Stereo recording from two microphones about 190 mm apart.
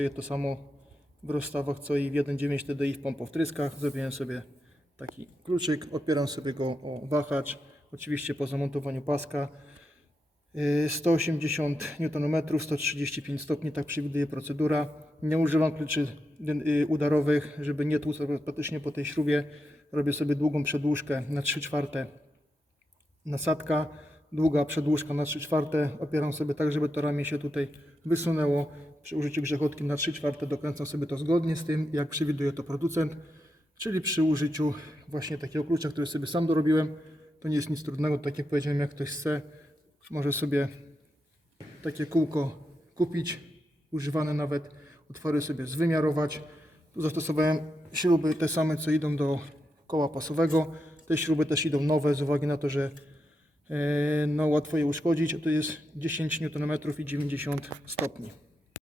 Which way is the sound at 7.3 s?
10° right (ahead or behind).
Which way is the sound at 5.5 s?
20° right (ahead or behind).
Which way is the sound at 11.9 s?
10° right (ahead or behind).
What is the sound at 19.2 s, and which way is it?
A man's voice, 25° right (ahead or behind).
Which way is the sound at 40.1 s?
10° right (ahead or behind).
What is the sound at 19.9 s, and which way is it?
A man's voice, 10° right (ahead or behind).